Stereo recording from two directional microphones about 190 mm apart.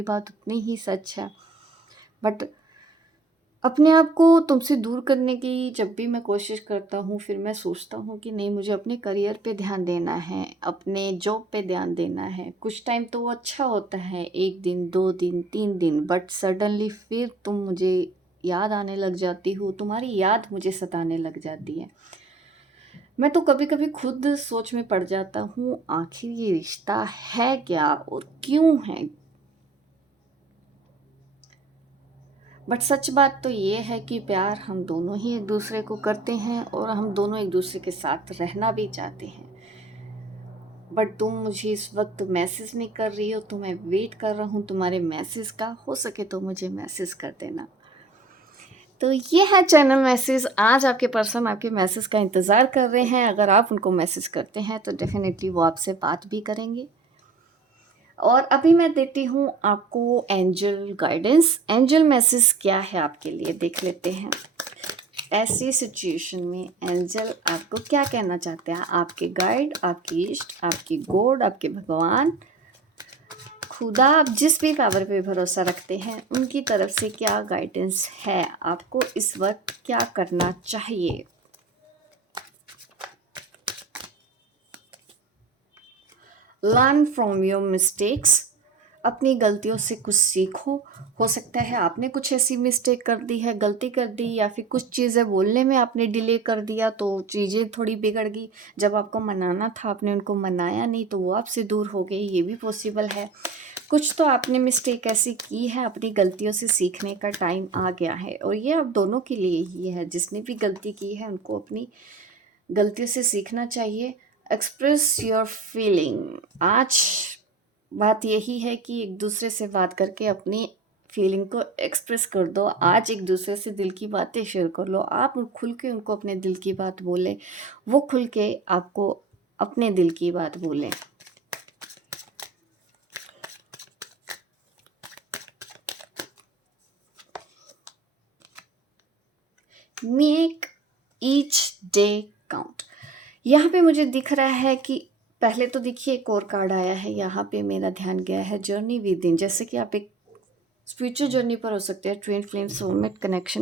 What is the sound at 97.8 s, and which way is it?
Speech, 40° right (ahead or behind).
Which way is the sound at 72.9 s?
20° right (ahead or behind).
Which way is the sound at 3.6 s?
25° right (ahead or behind).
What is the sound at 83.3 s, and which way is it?
Typewriter, 25° right (ahead or behind).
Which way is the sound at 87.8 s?
40° right (ahead or behind).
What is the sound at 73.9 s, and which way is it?
A woman's voice, 40° right (ahead or behind).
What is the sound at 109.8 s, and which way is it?
A woman's voice, 40° right (ahead or behind).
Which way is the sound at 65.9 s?
45° right (ahead or behind).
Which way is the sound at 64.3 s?
20° right (ahead or behind).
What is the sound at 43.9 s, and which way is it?
Speech, 35° right (ahead or behind).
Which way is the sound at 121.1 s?
40° right (ahead or behind).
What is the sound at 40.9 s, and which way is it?
Speech, 40° right (ahead or behind).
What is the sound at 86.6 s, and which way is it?
Speech, 45° right (ahead or behind).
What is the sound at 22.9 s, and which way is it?
A woman's voice, 35° right (ahead or behind).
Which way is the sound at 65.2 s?
40° right (ahead or behind).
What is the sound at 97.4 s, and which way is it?
Speech, 25° right (ahead or behind).